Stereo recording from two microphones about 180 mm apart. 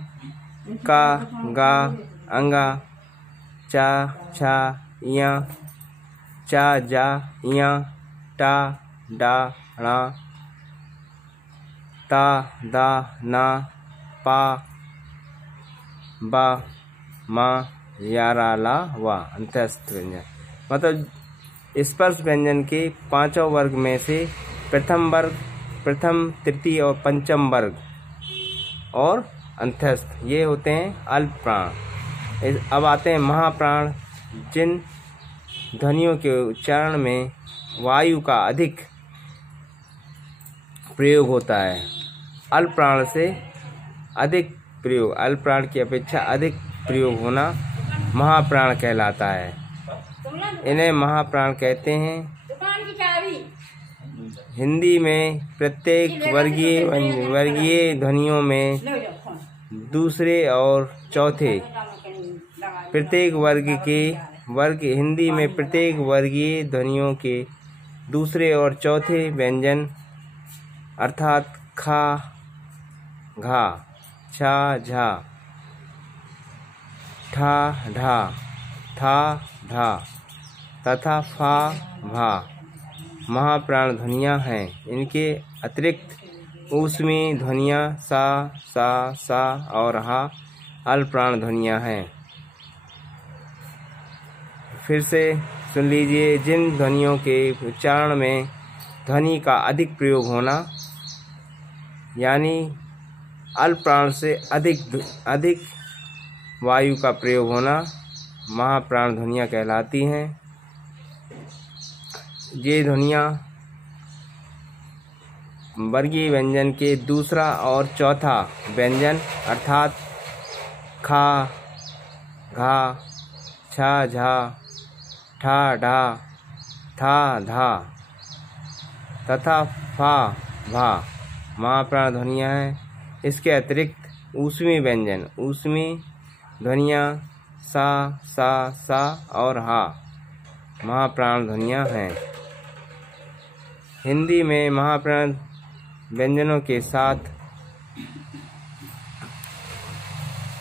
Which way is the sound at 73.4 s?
10° left (ahead or behind).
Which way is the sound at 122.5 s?
10° left (ahead or behind).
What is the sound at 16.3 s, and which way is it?
Speech, 10° left (ahead or behind).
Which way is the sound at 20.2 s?
10° left (ahead or behind).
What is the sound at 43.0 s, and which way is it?
A man's voice, 10° left (ahead or behind).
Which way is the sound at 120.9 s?
10° left (ahead or behind).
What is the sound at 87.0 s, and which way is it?
A man's voice, 5° left (ahead or behind).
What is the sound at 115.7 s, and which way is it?
Speech, 5° left (ahead or behind).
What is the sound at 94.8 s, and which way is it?
Speech, 10° left (ahead or behind).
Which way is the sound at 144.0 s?
5° left (ahead or behind).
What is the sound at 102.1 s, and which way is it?
Speech, 10° left (ahead or behind).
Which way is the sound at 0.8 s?
10° left (ahead or behind).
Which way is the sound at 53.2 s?
60° right (ahead or behind).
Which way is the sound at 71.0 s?
10° left (ahead or behind).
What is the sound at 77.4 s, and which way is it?
Speech, 10° left (ahead or behind).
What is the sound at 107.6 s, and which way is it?
Speech, 10° left (ahead or behind).